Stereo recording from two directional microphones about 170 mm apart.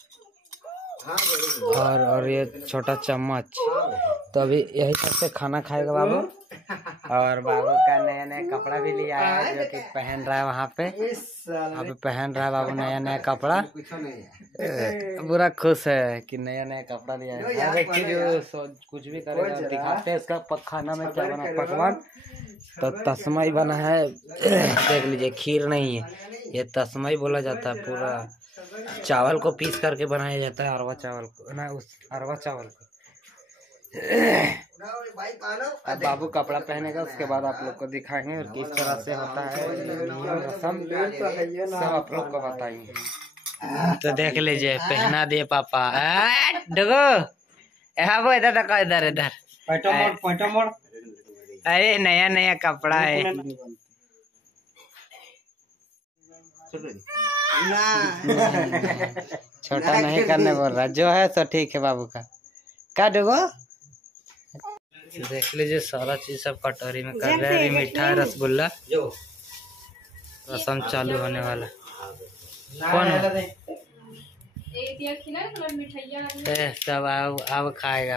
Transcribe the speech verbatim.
और और ये छोटा चम्मच। तो अभी यही सबसे खाना खाएगा बाबू। और बाबू का नया नया कपड़ा भी लिया है जो कि पहन रहा है वहाँ पे। अभी पहन रहा है बाबू नया नया कपड़ा। पूरा खुश है कि नया नया कपड़ा लिया है। जो कुछ भी करेगा दिखाते हैं इसका खाना में क्या बना पकवान। तो तस्मई बना है, देख लीजिए। खीर नहीं है, ये तस्मई बोला जाता है। पूरा चावल को पीस करके बनाया जाता है, अरवा चावल को ना, उस अरवा चावल को। अब बाबू कपड़ा पहनेगा, उसके बाद आप लोग को दिखाएंगे और किस तरह से होता है रस्म, सब आप लोग को बताएंगे। तो देख लीजिए, पहना दिए पापा। देखो वो इधर देखो, इधर इधर। अरे नया नया कपड़ा है छोटा नहीं करने बोल रहा, जो है तो ठीक है बाबू का। का देखो देख लीजिए, सारा चीज सब कटोरी में कर रहे हैं। मिठाई रसगुल्ला, रसम चालू होने वाला। कौन है? सब अब खाएगा।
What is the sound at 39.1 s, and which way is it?
Mantra, 20° right (ahead or behind).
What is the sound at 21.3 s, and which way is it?
A man's voice, 5° right (ahead or behind).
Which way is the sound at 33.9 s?
15° right (ahead or behind).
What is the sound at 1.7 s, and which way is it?
Speech, 30° right (ahead or behind).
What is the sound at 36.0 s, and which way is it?
Speech, 15° right (ahead or behind).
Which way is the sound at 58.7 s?
5° right (ahead or behind).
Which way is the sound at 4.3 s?
25° right (ahead or behind).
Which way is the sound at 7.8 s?
15° right (ahead or behind).